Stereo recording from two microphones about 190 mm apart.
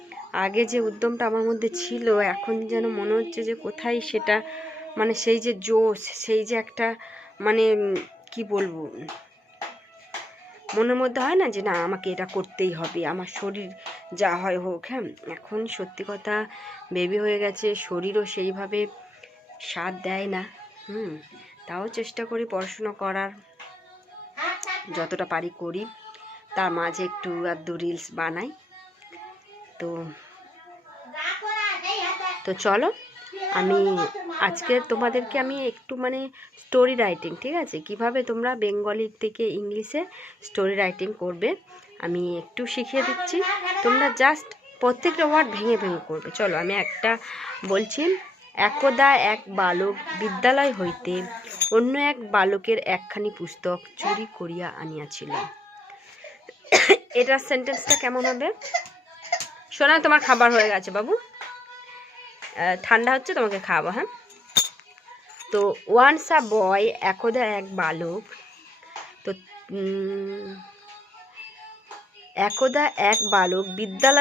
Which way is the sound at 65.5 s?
5° right (ahead or behind).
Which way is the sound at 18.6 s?
5° right (ahead or behind).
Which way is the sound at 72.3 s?
5° right (ahead or behind).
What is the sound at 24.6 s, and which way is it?
A child's voice, centre (ahead or behind).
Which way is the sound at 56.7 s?
Centre (ahead or behind).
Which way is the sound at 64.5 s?
55° left (ahead or behind).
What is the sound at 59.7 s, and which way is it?
A woman's voice, centre (ahead or behind).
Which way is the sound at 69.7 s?
10° right (ahead or behind).